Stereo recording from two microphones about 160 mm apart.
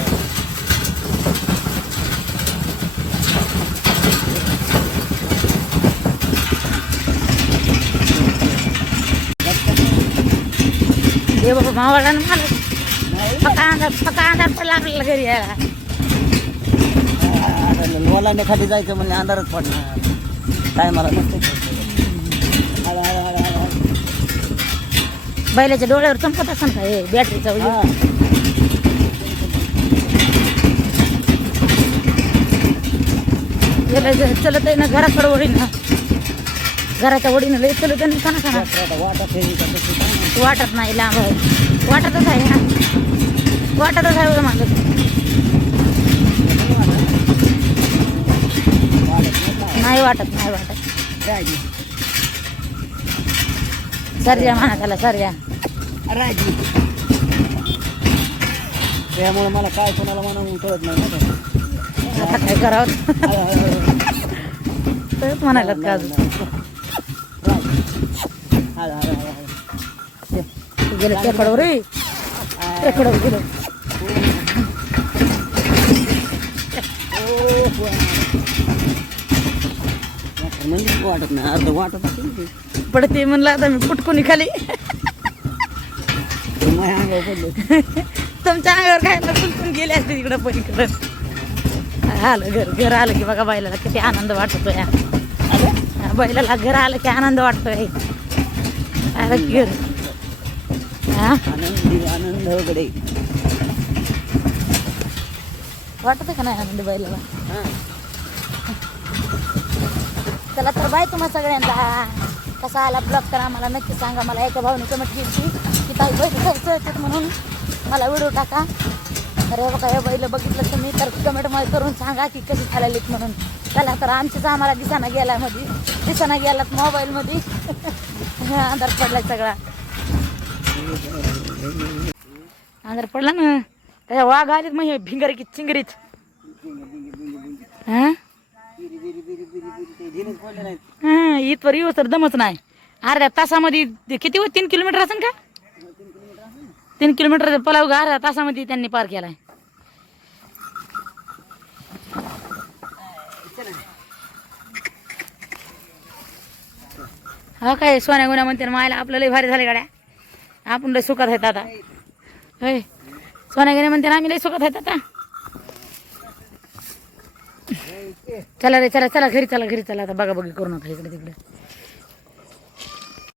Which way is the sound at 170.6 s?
Centre (ahead or behind).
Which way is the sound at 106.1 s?
20° right (ahead or behind).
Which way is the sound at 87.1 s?
Centre (ahead or behind).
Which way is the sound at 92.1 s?
Centre (ahead or behind).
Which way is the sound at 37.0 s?
5° right (ahead or behind).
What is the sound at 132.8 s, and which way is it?
Speech, centre (ahead or behind).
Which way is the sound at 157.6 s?
Centre (ahead or behind).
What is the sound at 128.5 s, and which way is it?
Speech, 20° right (ahead or behind).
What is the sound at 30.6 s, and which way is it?
Vehicle, 45° left (ahead or behind).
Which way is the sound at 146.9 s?
5° right (ahead or behind).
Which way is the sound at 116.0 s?
25° right (ahead or behind).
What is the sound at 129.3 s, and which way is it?
Speech, 10° right (ahead or behind).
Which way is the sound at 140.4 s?
10° right (ahead or behind).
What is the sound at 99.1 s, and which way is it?
Speech, centre (ahead or behind).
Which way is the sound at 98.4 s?
45° left (ahead or behind).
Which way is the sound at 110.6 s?
20° right (ahead or behind).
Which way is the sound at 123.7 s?
20° right (ahead or behind).